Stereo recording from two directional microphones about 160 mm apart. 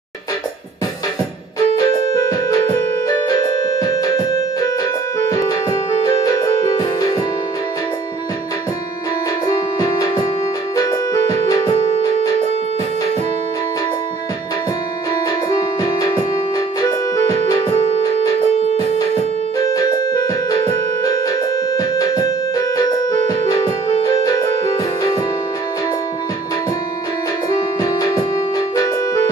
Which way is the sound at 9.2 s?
20° left (ahead or behind).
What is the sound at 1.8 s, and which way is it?
Music, 20° left (ahead or behind).